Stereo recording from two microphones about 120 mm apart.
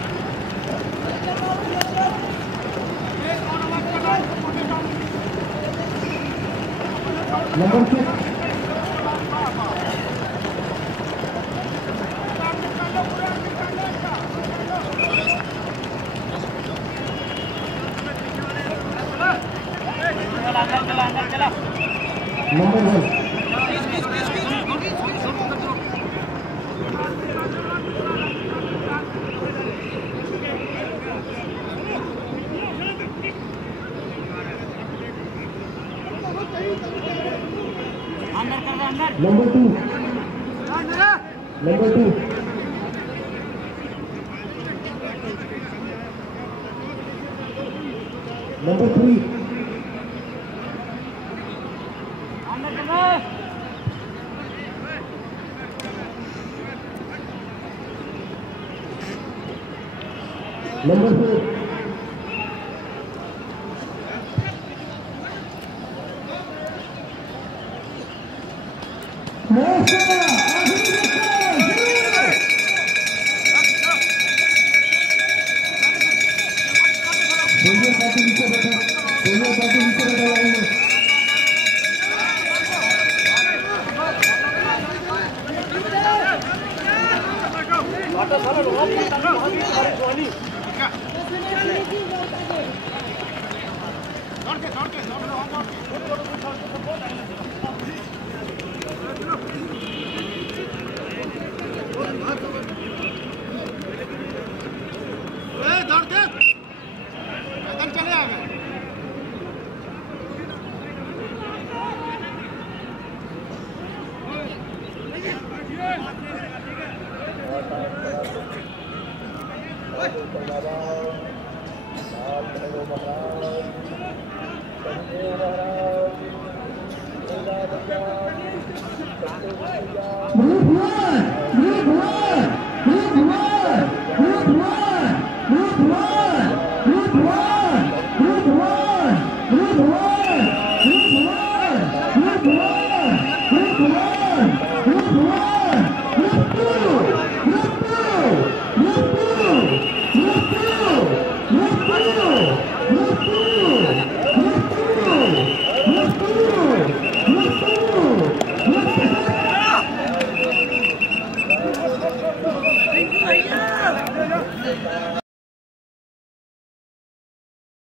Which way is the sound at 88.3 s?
40° left (ahead or behind).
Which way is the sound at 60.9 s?
40° right (ahead or behind).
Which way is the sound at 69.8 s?
Centre (ahead or behind).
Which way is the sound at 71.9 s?
Centre (ahead or behind).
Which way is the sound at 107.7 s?
35° right (ahead or behind).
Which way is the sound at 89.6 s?
30° left (ahead or behind).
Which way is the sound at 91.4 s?
30° left (ahead or behind).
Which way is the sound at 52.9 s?
35° right (ahead or behind).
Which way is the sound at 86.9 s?
30° left (ahead or behind).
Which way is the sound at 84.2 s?
Centre (ahead or behind).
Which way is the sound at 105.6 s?
35° right (ahead or behind).